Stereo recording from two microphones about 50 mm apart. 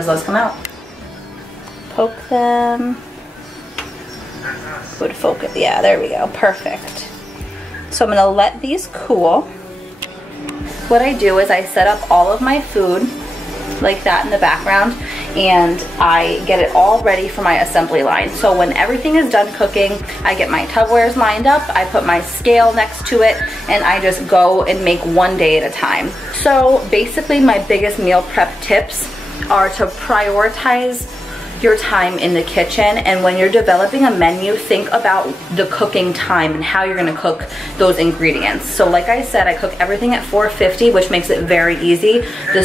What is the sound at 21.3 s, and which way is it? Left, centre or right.
A woman's voice, centre.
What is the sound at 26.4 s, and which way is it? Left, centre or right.
A woman's voice, centre.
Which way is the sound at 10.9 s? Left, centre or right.
Centre.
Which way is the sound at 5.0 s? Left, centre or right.
Centre.